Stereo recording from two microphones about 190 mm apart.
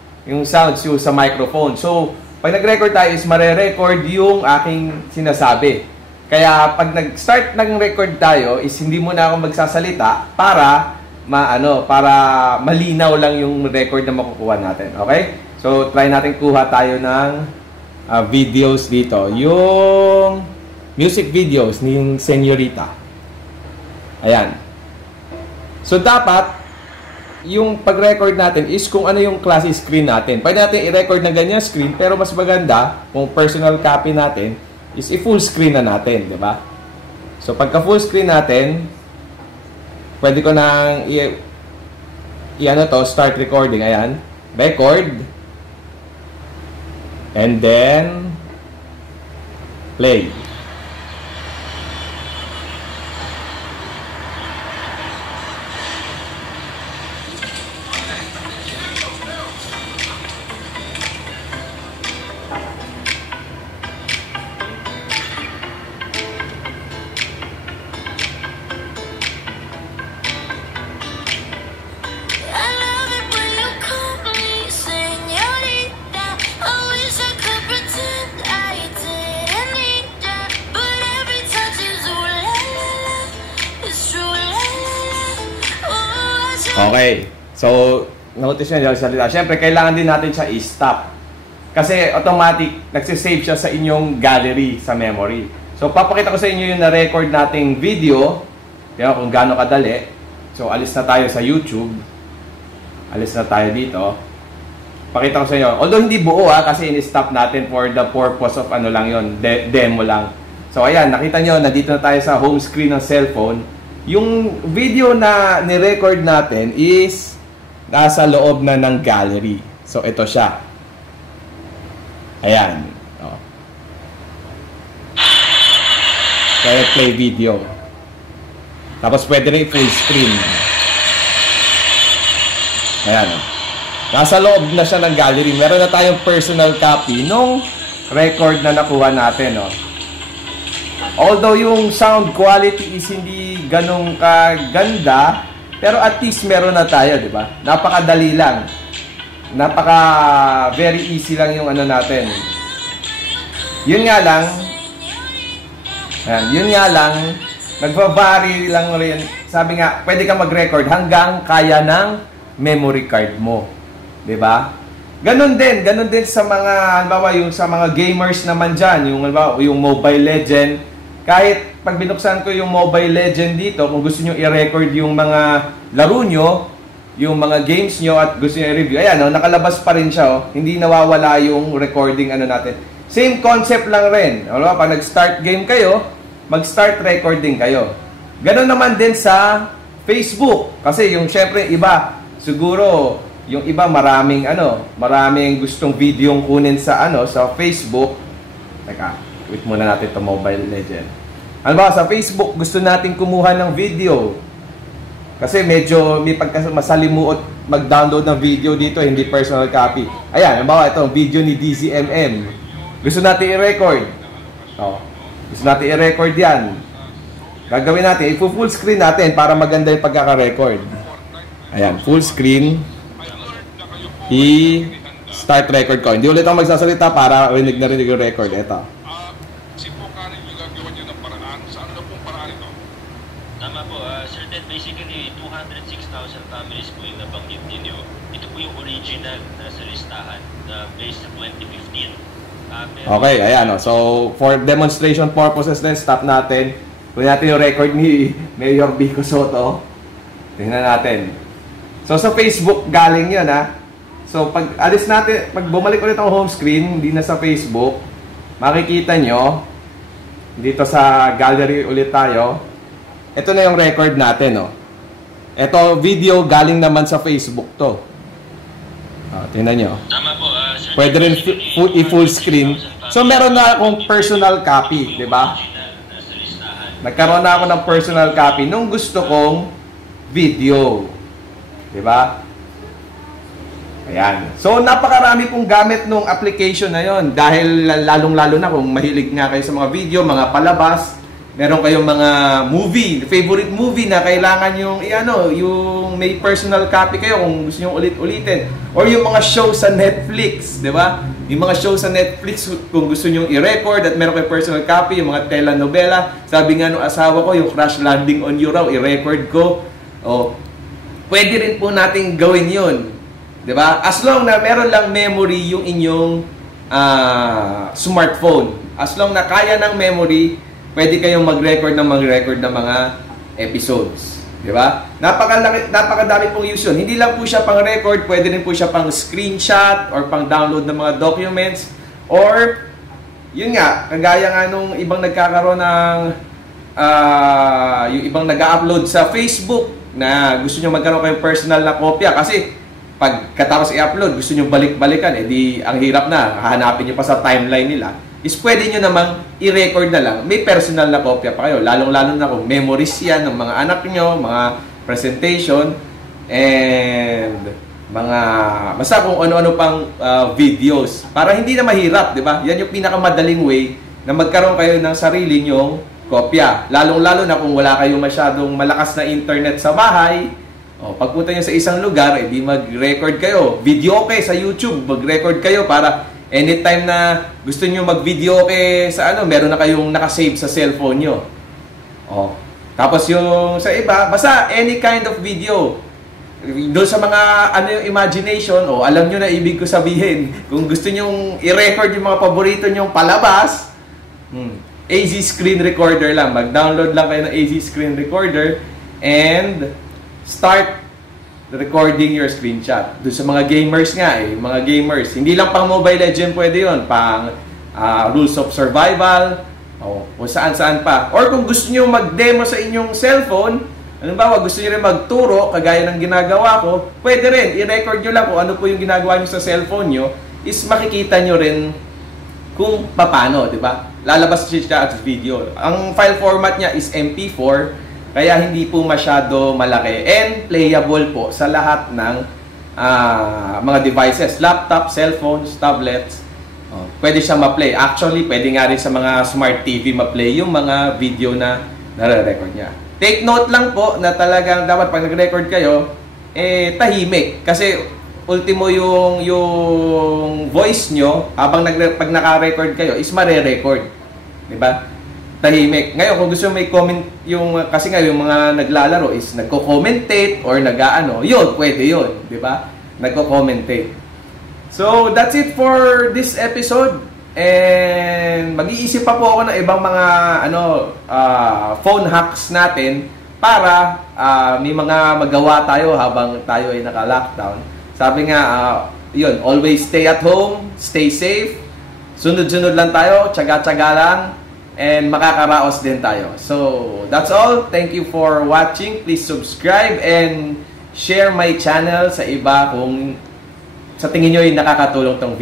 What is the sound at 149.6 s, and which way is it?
A man's voice, 5° left (ahead or behind).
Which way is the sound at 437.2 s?
5° right (ahead or behind).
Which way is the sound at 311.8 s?
5° right (ahead or behind).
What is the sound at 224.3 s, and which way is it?
A man's voice, 35° left (ahead or behind).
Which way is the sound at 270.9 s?
30° left (ahead or behind).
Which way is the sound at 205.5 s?
10° left (ahead or behind).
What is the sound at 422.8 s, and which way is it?
Speech, 5° right (ahead or behind).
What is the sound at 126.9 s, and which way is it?
A man's voice, 30° left (ahead or behind).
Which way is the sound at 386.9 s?
Centre (ahead or behind).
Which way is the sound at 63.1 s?
5° left (ahead or behind).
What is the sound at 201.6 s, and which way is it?
A man's voice, 10° left (ahead or behind).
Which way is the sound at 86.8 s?
40° left (ahead or behind).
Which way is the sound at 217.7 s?
10° left (ahead or behind).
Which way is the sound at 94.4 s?
5° left (ahead or behind).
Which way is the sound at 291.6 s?
5° right (ahead or behind).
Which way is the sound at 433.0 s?
5° right (ahead or behind).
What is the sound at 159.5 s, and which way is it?
A man's voice, 10° left (ahead or behind).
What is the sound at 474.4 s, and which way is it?
A man's voice, 5° right (ahead or behind).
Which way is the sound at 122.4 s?
35° left (ahead or behind).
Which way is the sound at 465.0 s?
10° right (ahead or behind).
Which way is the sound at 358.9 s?
5° right (ahead or behind).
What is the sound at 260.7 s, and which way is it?
A man's voice, 10° left (ahead or behind).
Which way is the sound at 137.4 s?
10° right (ahead or behind).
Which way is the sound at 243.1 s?
35° left (ahead or behind).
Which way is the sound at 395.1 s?
5° right (ahead or behind).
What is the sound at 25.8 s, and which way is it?
A man's voice, 25° left (ahead or behind).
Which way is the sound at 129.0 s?
30° left (ahead or behind).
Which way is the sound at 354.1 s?
Centre (ahead or behind).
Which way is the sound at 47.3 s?
30° left (ahead or behind).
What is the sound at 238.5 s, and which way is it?
Speech, centre (ahead or behind).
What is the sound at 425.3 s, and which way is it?
Speech, 5° right (ahead or behind).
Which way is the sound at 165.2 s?
10° left (ahead or behind).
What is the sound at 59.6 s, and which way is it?
Music, 5° left (ahead or behind).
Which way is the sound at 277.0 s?
5° left (ahead or behind).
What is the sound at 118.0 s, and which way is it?
A man's voice, 35° left (ahead or behind).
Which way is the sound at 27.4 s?
25° left (ahead or behind).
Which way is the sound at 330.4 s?
5° right (ahead or behind).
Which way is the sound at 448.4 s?
5° right (ahead or behind).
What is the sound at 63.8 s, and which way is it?
Music, 5° left (ahead or behind).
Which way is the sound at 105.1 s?
10° left (ahead or behind).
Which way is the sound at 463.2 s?
10° right (ahead or behind).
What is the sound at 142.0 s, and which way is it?
A man's voice, 10° left (ahead or behind).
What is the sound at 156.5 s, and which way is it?
A man's voice, 10° left (ahead or behind).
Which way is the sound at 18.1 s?
30° left (ahead or behind).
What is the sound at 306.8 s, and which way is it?
A man's voice, centre (ahead or behind).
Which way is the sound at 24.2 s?
30° left (ahead or behind).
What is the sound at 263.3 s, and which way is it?
A man's voice, 20° left (ahead or behind).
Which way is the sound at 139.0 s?
5° left (ahead or behind).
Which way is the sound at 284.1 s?
5° left (ahead or behind).